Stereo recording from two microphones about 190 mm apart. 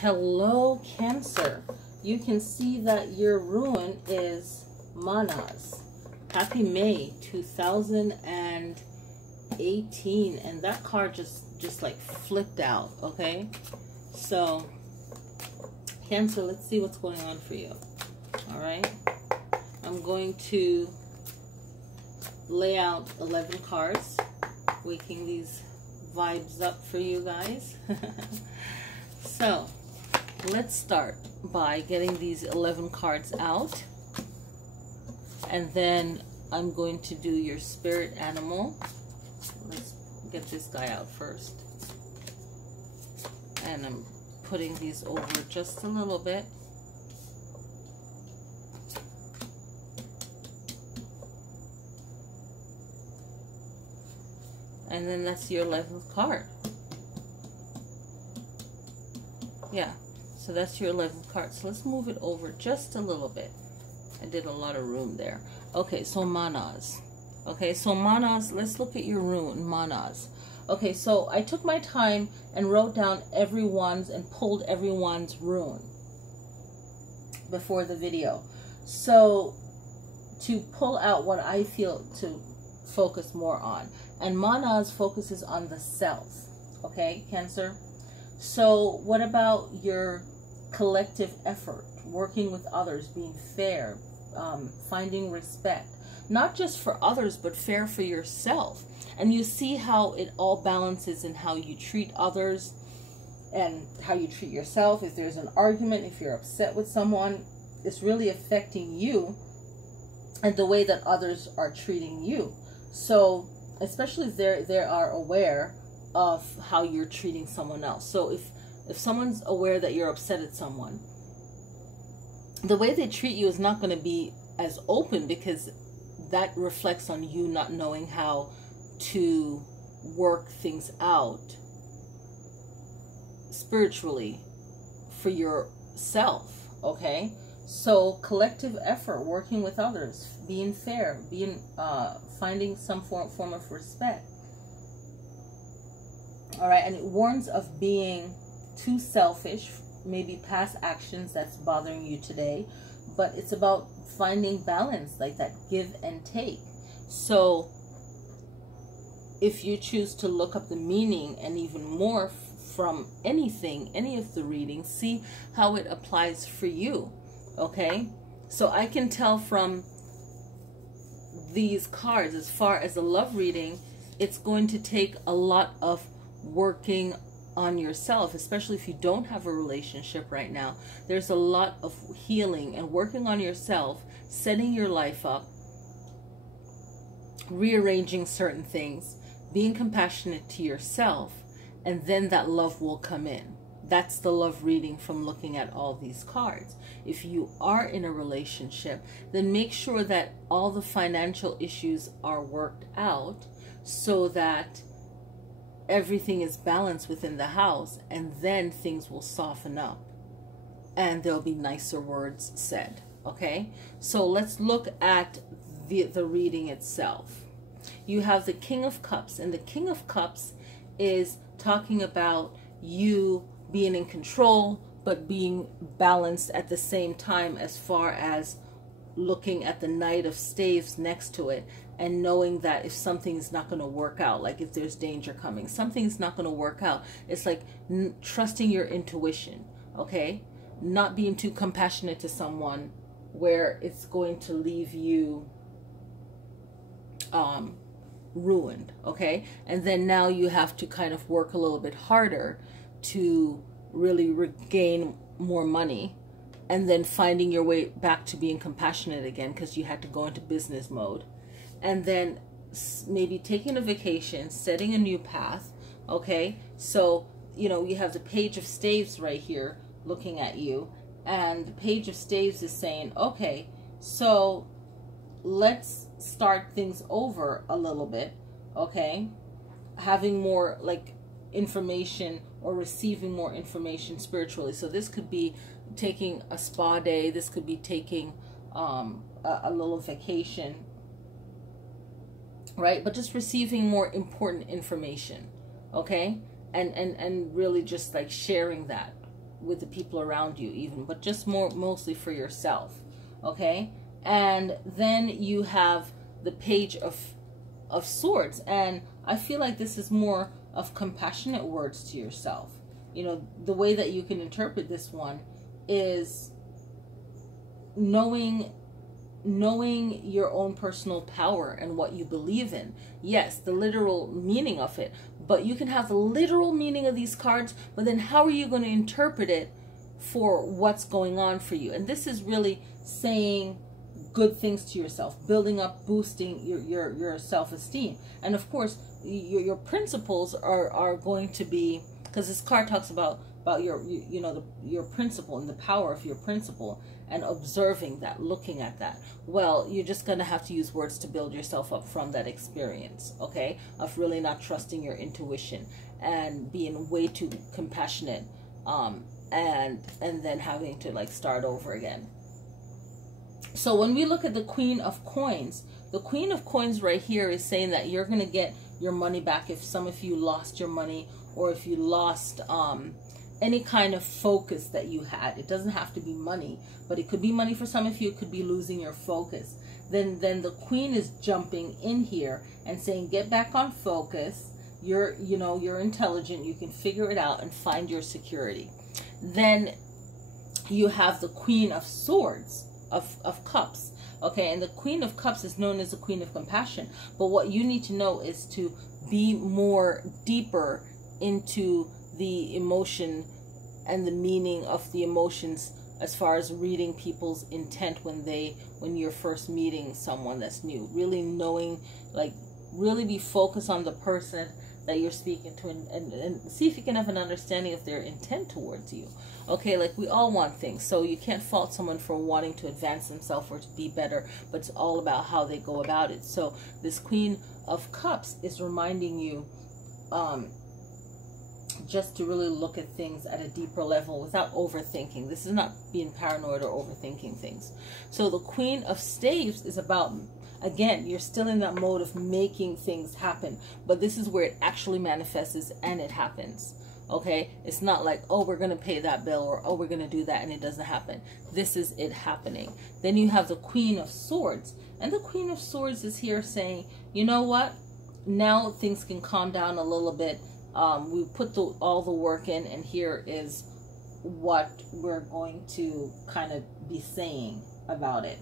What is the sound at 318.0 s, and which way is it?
Speech, 30° right (ahead or behind).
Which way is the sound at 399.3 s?
40° right (ahead or behind).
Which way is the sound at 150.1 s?
20° right (ahead or behind).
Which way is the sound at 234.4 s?
45° right (ahead or behind).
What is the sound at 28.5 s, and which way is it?
Speech, 40° right (ahead or behind).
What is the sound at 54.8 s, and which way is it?
Speech, 45° right (ahead or behind).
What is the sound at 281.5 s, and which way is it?
A woman's voice, 35° right (ahead or behind).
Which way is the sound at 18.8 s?
5° right (ahead or behind).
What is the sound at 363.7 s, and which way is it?
Speech, 30° right (ahead or behind).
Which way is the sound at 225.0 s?
25° right (ahead or behind).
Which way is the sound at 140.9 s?
20° right (ahead or behind).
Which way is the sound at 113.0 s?
30° right (ahead or behind).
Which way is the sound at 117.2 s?
35° right (ahead or behind).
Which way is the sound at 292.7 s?
30° right (ahead or behind).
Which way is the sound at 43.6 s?
Centre (ahead or behind).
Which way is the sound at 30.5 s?
45° right (ahead or behind).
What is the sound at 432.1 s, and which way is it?
Speech, 25° right (ahead or behind).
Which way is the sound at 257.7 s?
40° right (ahead or behind).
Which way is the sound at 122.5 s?
35° right (ahead or behind).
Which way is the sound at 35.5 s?
40° right (ahead or behind).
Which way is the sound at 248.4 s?
45° right (ahead or behind).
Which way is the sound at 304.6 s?
30° right (ahead or behind).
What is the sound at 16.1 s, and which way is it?
Speech, 35° right (ahead or behind).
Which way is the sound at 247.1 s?
45° right (ahead or behind).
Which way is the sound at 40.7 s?
40° right (ahead or behind).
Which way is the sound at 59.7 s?
40° right (ahead or behind).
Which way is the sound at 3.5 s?
15° right (ahead or behind).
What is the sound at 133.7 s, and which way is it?
A woman's voice, 35° right (ahead or behind).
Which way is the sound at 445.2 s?
35° right (ahead or behind).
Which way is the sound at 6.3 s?
40° right (ahead or behind).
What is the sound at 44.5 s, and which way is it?
Speech, 40° right (ahead or behind).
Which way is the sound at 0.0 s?
45° right (ahead or behind).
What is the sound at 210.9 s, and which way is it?
Speech, 45° right (ahead or behind).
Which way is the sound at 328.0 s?
40° right (ahead or behind).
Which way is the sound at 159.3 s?
35° right (ahead or behind).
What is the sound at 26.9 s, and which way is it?
Speech, 40° right (ahead or behind).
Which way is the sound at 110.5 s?
30° right (ahead or behind).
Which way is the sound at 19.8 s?
35° right (ahead or behind).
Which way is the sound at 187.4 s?
40° right (ahead or behind).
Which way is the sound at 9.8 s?
40° right (ahead or behind).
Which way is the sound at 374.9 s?
30° right (ahead or behind).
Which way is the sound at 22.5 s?
40° right (ahead or behind).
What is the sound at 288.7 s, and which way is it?
A woman's voice, 30° right (ahead or behind).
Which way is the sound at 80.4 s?
15° right (ahead or behind).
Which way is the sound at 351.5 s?
40° right (ahead or behind).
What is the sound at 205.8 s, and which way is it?
Speech, 45° right (ahead or behind).